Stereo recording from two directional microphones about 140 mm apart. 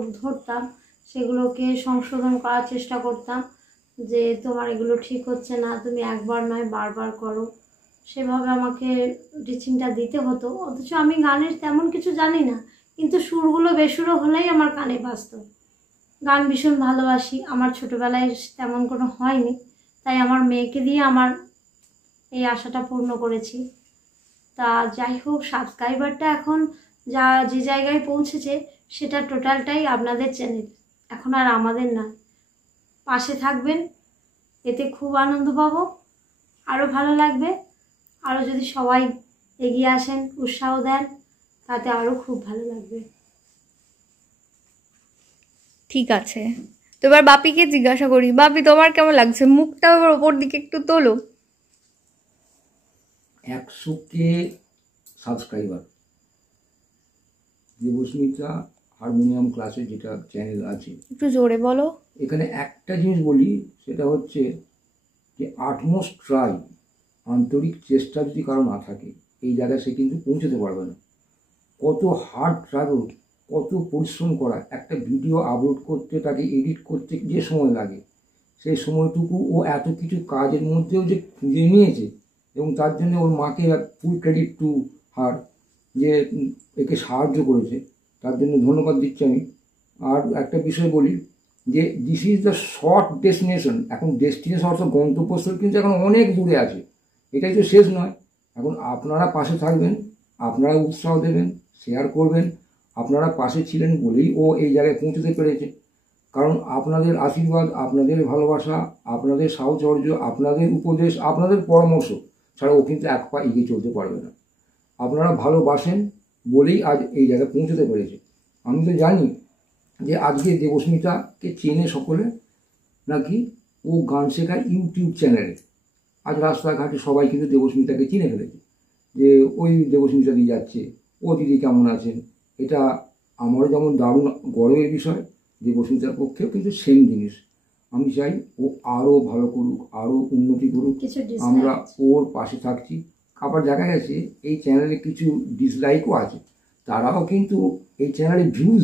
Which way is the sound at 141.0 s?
20° right (ahead or behind).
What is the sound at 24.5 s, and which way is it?
A woman's voice, 10° right (ahead or behind).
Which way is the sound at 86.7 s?
20° left (ahead or behind).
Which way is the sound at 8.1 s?
15° right (ahead or behind).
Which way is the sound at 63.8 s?
20° left (ahead or behind).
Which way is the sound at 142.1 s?
15° left (ahead or behind).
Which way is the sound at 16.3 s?
10° right (ahead or behind).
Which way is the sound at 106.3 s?
20° left (ahead or behind).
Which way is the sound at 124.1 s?
20° left (ahead or behind).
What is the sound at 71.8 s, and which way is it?
Speech, 15° left (ahead or behind).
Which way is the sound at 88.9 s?
20° left (ahead or behind).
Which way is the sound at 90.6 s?
15° left (ahead or behind).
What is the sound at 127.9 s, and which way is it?
Speech, 20° left (ahead or behind).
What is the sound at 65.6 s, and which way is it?
Speech, 20° left (ahead or behind).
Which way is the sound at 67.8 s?
15° left (ahead or behind).